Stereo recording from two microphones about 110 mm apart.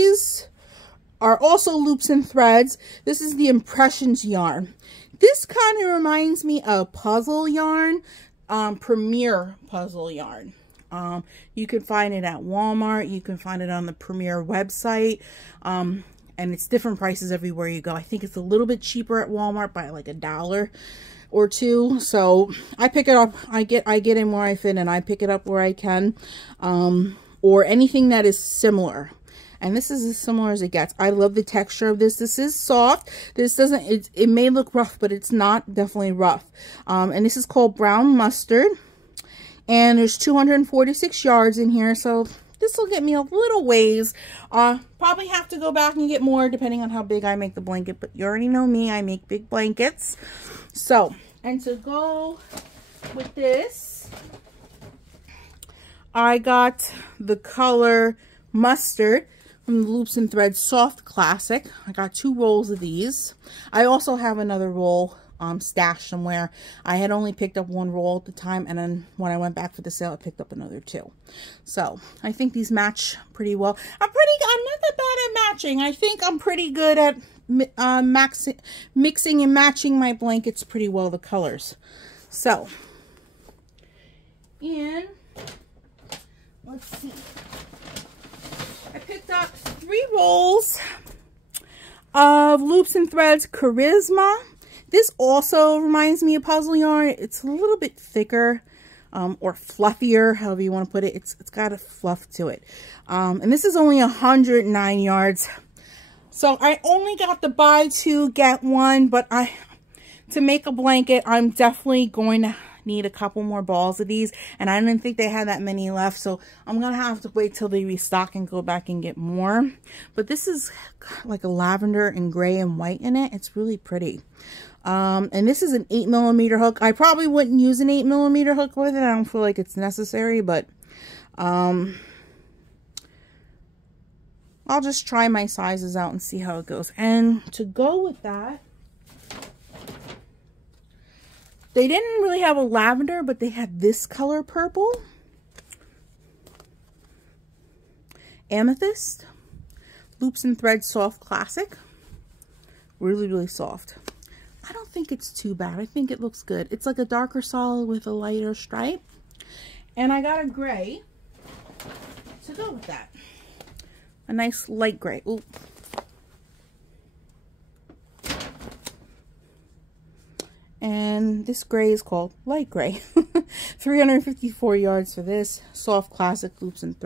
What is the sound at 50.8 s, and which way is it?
Speech, 40° right (ahead or behind).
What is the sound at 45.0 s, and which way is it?
Speech, 75° right (ahead or behind).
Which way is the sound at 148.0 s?
25° right (ahead or behind).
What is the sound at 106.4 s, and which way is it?
A woman's voice, 70° right (ahead or behind).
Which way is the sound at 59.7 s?
40° right (ahead or behind).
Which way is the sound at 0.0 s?
35° right (ahead or behind).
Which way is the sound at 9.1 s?
50° right (ahead or behind).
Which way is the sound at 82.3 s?
25° right (ahead or behind).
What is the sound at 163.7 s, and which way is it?
Speech, 20° right (ahead or behind).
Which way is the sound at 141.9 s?
15° right (ahead or behind).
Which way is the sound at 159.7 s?
65° right (ahead or behind).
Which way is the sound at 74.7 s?
75° right (ahead or behind).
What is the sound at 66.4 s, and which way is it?
Speech, 40° right (ahead or behind).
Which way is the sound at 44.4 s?
40° right (ahead or behind).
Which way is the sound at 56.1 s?
10° right (ahead or behind).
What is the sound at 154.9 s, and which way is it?
Speech, 35° right (ahead or behind).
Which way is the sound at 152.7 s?
25° right (ahead or behind).